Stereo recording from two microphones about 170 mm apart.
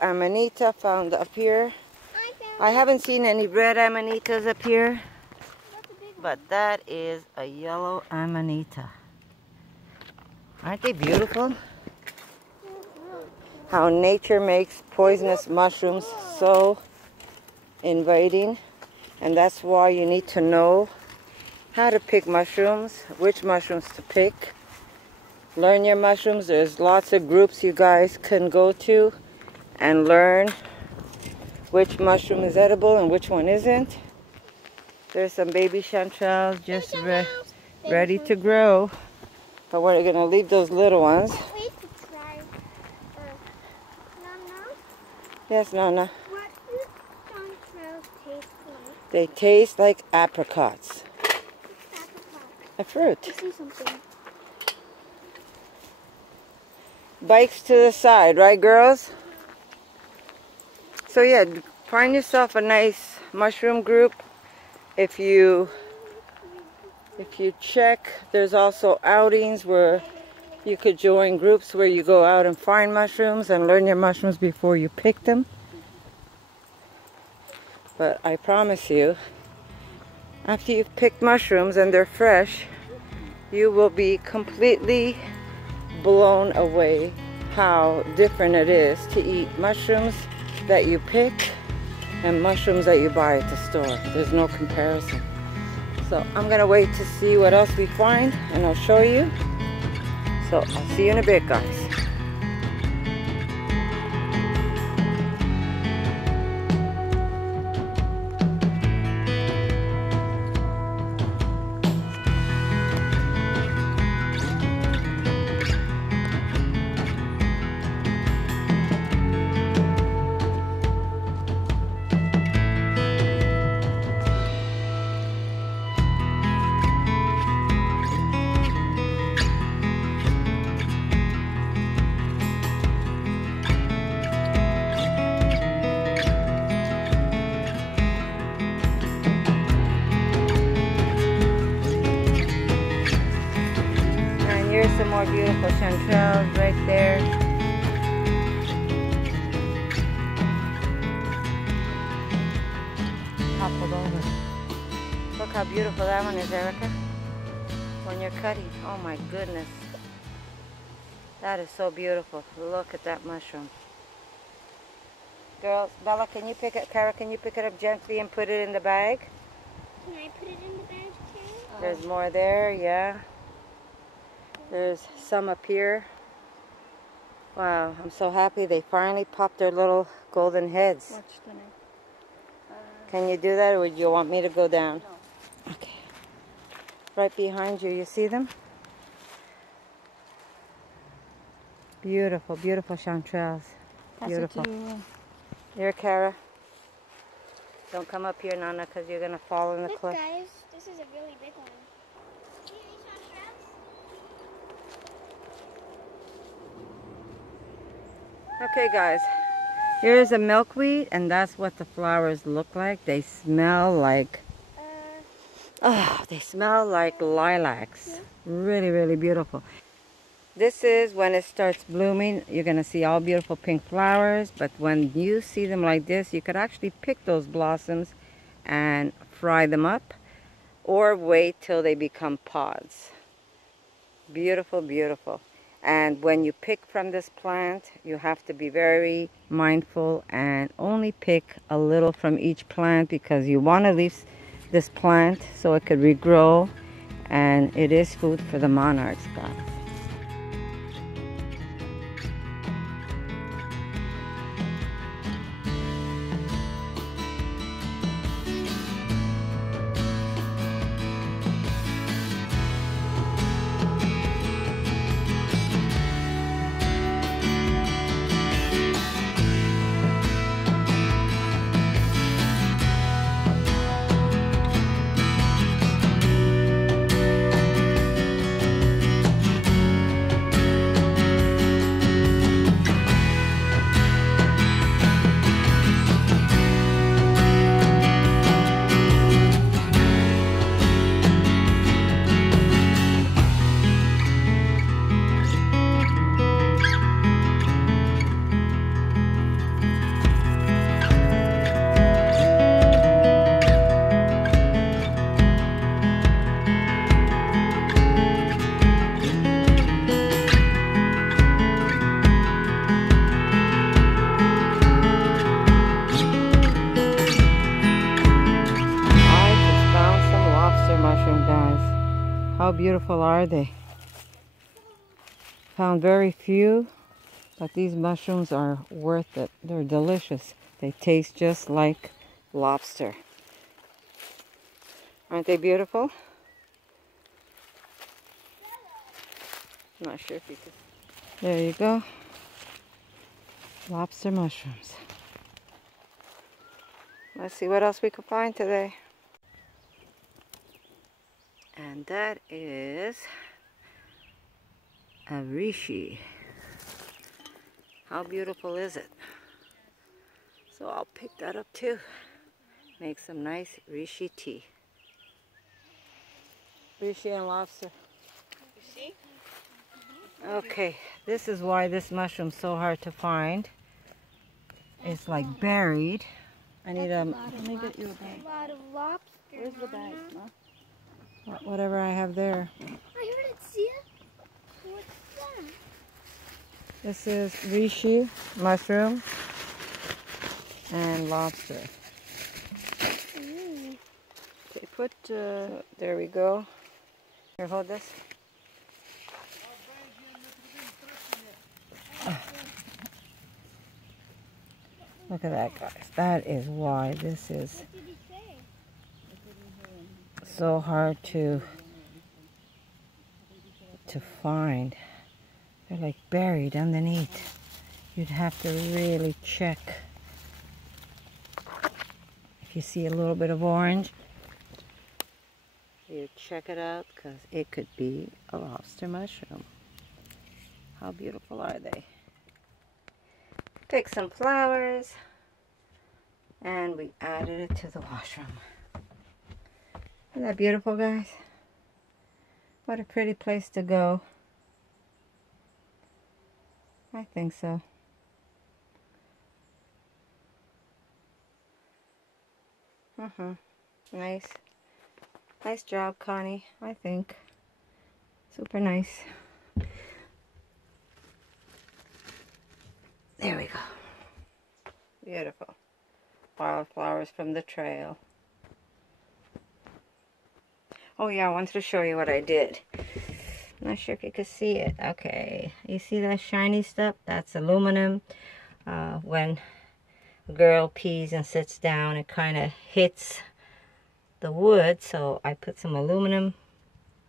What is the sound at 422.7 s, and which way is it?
Speech, 15° right (ahead or behind).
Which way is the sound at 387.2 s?
60° right (ahead or behind).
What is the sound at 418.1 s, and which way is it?
Speech, 15° right (ahead or behind).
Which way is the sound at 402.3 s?
10° right (ahead or behind).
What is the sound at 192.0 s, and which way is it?
Speech, 15° right (ahead or behind).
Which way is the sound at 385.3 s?
55° right (ahead or behind).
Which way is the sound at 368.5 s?
45° right (ahead or behind).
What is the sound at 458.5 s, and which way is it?
Speech, 5° left (ahead or behind).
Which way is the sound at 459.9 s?
10° left (ahead or behind).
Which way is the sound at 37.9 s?
5° right (ahead or behind).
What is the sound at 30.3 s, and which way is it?
Speech, 10° left (ahead or behind).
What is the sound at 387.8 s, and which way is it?
Speech, 35° right (ahead or behind).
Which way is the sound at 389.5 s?
5° right (ahead or behind).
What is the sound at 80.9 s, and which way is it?
Speech, 15° right (ahead or behind).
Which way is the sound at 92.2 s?
35° right (ahead or behind).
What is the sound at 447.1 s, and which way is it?
Speech, 10° right (ahead or behind).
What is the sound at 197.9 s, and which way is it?
Speech, 10° right (ahead or behind).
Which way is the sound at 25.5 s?
30° right (ahead or behind).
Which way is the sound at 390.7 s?
40° right (ahead or behind).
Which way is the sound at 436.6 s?
10° right (ahead or behind).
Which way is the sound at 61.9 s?
5° right (ahead or behind).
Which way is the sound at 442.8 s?
10° right (ahead or behind).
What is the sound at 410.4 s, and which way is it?
Speech, 10° right (ahead or behind).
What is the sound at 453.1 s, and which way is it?
Speech, 10° right (ahead or behind).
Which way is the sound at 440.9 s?
10° right (ahead or behind).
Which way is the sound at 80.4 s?
35° right (ahead or behind).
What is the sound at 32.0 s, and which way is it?
Speech, 35° right (ahead or behind).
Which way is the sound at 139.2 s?
Centre (ahead or behind).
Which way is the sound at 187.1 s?
25° right (ahead or behind).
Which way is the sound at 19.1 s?
40° right (ahead or behind).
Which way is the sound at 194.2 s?
15° left (ahead or behind).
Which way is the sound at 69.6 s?
40° right (ahead or behind).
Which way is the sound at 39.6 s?
25° right (ahead or behind).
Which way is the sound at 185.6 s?
30° right (ahead or behind).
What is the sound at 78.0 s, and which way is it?
Speech, 25° right (ahead or behind).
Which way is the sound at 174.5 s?
20° right (ahead or behind).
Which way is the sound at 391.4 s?
60° right (ahead or behind).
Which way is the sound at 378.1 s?
55° right (ahead or behind).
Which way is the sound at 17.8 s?
35° right (ahead or behind).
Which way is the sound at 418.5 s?
30° right (ahead or behind).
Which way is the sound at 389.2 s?
10° left (ahead or behind).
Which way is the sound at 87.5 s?
25° right (ahead or behind).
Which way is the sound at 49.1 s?
30° right (ahead or behind).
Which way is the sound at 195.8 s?
10° right (ahead or behind).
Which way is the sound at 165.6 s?
20° right (ahead or behind).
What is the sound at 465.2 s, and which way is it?
Speech, 5° left (ahead or behind).